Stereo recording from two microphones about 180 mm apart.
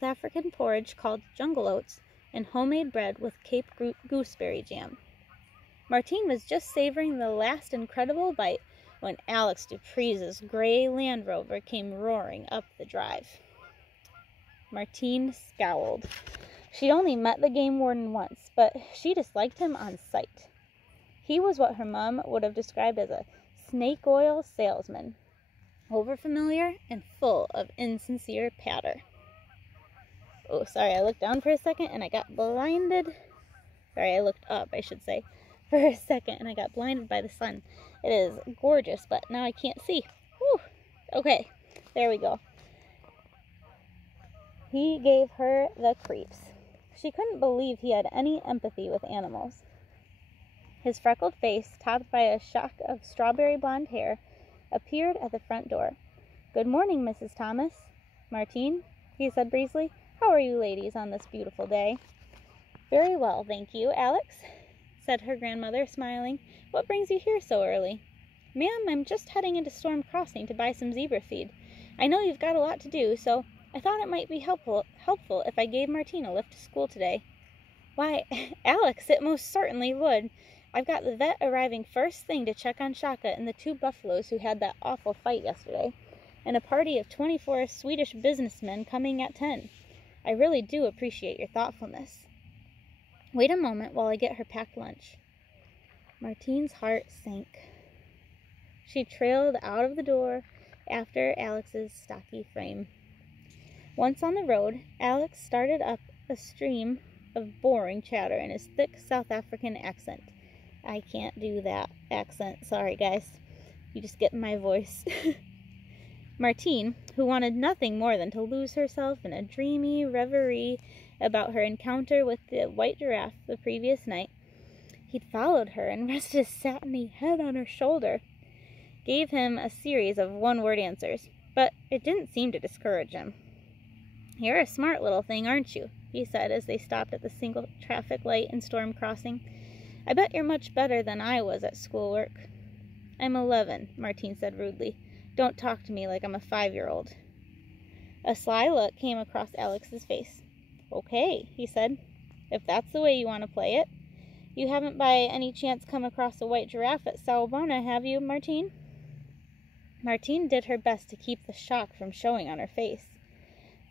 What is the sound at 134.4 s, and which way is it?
Speech, 5° left (ahead or behind).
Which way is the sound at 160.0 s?
5° left (ahead or behind).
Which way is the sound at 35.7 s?
15° left (ahead or behind).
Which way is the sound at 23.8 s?
Centre (ahead or behind).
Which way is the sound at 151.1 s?
5° left (ahead or behind).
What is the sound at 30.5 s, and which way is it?
Speech, 5° right (ahead or behind).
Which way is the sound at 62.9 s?
25° left (ahead or behind).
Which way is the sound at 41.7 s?
5° left (ahead or behind).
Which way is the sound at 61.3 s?
5° left (ahead or behind).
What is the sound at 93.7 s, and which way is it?
A woman's voice, 5° left (ahead or behind).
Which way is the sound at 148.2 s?
5° left (ahead or behind).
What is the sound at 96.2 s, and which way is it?
A woman's voice, centre (ahead or behind).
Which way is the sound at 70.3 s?
5° left (ahead or behind).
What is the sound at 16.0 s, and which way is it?
Speech, 30° left (ahead or behind).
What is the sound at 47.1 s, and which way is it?
Speech, 5° left (ahead or behind).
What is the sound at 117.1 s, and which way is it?
Speech, centre (ahead or behind).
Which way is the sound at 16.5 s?
5° left (ahead or behind).